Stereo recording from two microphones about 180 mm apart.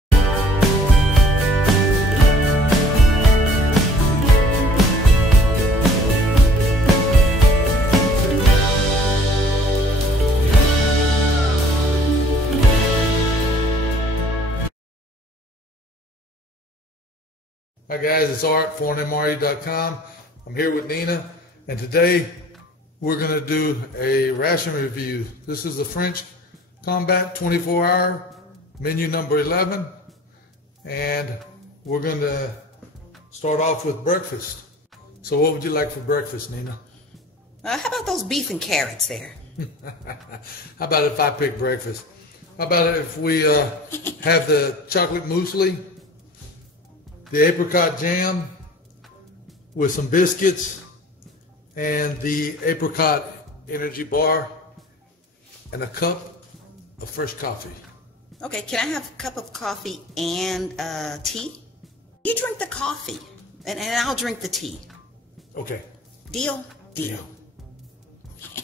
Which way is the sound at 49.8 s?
50° left (ahead or behind).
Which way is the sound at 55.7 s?
55° left (ahead or behind).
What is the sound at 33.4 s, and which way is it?
A man's voice, 40° left (ahead or behind).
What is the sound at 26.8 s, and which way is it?
Speech, 55° left (ahead or behind).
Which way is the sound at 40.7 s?
55° left (ahead or behind).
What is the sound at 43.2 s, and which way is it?
Speech, 60° left (ahead or behind).